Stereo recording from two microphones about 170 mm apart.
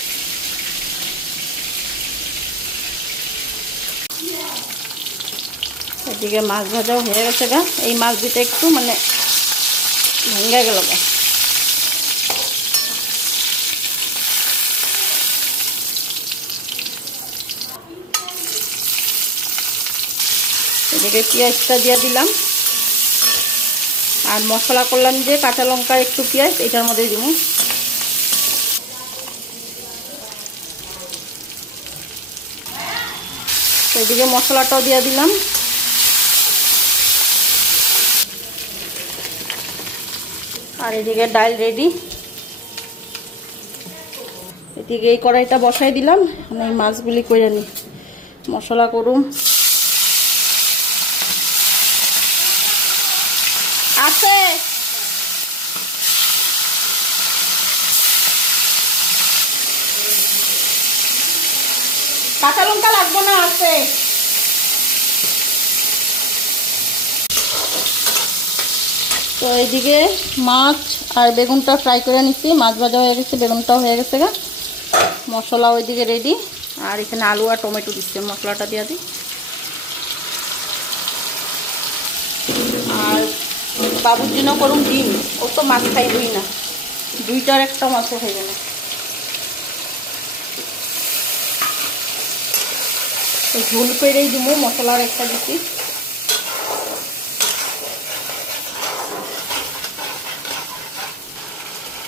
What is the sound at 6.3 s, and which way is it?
Frying, 5° left (ahead or behind).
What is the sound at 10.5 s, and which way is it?
Frying, 5° left (ahead or behind).